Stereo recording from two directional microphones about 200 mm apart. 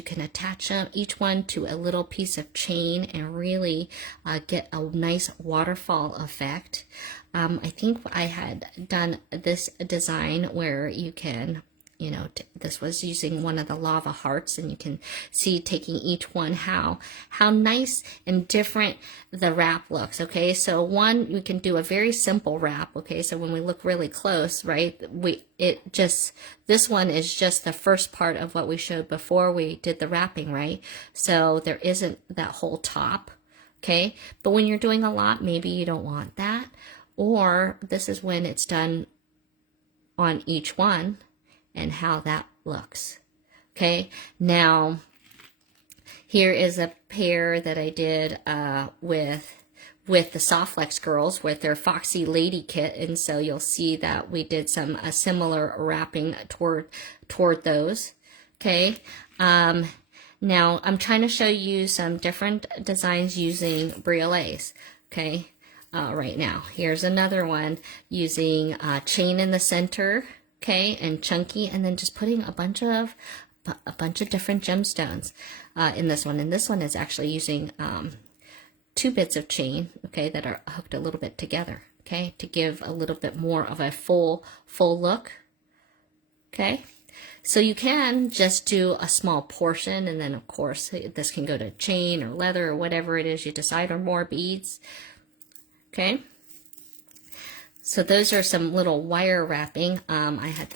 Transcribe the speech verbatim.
You can attach them, each one to a little piece of chain, and really uh, get a nice waterfall effect. Um, I think I had done this design where you can, you know, t this was using one of the lava hearts, and you can see taking each one how how nice and different the wrap looks. Okay, so one, we can do a very simple wrap. Okay, so when we look really close, right, we it just this one is just the first part of what we showed before we did the wrapping, right? So there isn't that whole top. Okay, but when you're doing a lot, maybe you don't want that, or this is when it's done on each one and how that looks. Okay, now here is a pair that I did uh, with with the Softflex girls with their Foxy Lady kit, and so you'll see that we did some a similar wrapping toward toward those. Okay, um, now I'm trying to show you some different designs using Brio lace. Okay, uh, right now here's another one using uh, chain in the center. Okay, and chunky, and then just putting a bunch of a bunch of different gemstones uh, in this one. And this one is actually using um, two bits of chain, okay, that are hooked a little bit together, okay, to give a little bit more of a full full look. Okay, so you can just do a small portion, and then of course this can go to chain or leather or whatever it is you decide, or more beads. Okay. So those are some little wire wrapping. Um, I had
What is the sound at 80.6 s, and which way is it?
A woman's voice, 50° right (ahead or behind).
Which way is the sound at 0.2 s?
50° right (ahead or behind).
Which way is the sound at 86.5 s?
50° right (ahead or behind).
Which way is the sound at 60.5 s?
55° right (ahead or behind).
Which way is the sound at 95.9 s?
50° right (ahead or behind).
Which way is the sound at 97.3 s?
50° right (ahead or behind).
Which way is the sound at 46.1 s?
50° right (ahead or behind).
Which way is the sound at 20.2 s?
50° right (ahead or behind).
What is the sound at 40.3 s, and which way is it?
Speech, 50° right (ahead or behind).